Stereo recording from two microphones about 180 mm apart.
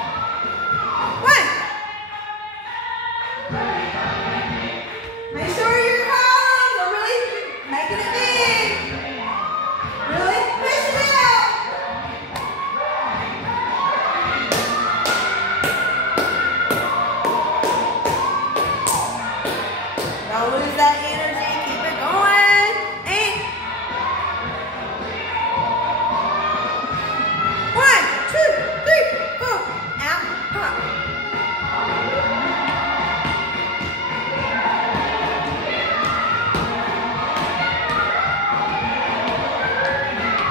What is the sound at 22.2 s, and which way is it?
Female singing, 10° left (ahead or behind).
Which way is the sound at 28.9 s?
5° left (ahead or behind).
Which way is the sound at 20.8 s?
15° left (ahead or behind).